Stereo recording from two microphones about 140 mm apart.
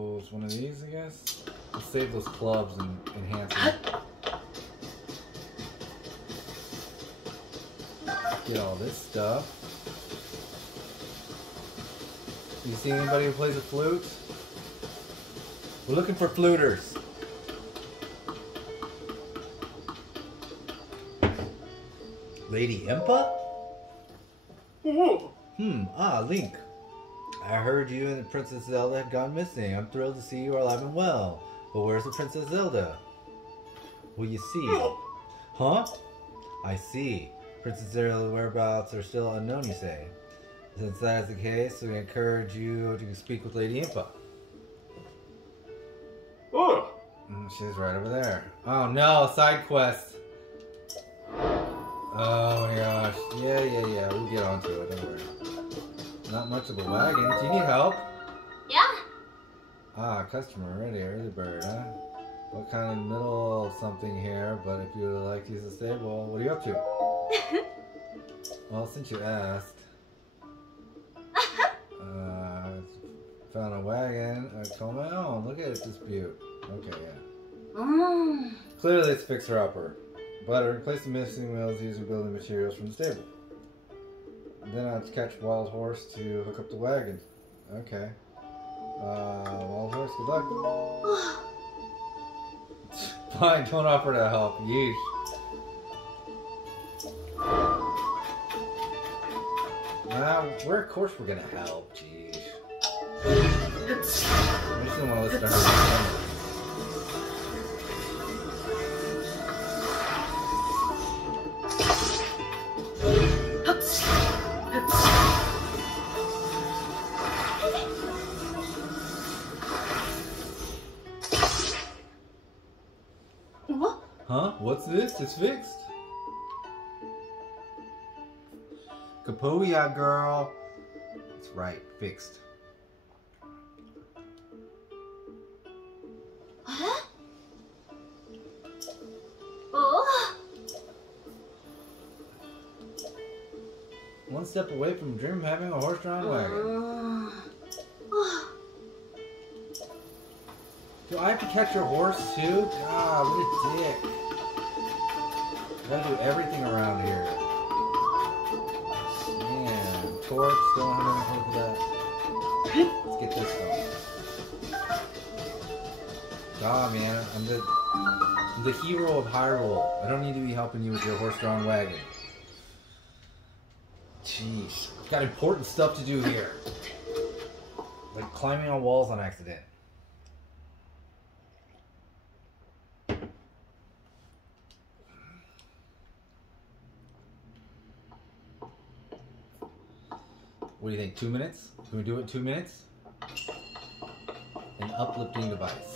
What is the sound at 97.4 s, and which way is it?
Music, centre (ahead or behind).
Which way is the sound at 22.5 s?
70° right (ahead or behind).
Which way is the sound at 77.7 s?
Centre (ahead or behind).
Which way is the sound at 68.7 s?
40° right (ahead or behind).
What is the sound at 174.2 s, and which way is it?
Speech, 30° right (ahead or behind).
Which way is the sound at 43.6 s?
45° right (ahead or behind).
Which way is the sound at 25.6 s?
65° right (ahead or behind).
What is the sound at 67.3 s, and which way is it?
Speech, centre (ahead or behind).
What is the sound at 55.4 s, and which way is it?
Music, 5° right (ahead or behind).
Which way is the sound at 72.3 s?
40° right (ahead or behind).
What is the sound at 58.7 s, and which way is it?
Music, centre (ahead or behind).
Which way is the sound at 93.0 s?
40° right (ahead or behind).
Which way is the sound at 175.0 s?
45° right (ahead or behind).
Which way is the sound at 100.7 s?
40° right (ahead or behind).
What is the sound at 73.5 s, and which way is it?
Speech, 40° right (ahead or behind).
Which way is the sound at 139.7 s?
5° right (ahead or behind).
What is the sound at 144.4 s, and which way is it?
Speech, 45° right (ahead or behind).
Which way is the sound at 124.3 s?
40° right (ahead or behind).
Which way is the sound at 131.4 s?
25° right (ahead or behind).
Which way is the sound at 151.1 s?
45° right (ahead or behind).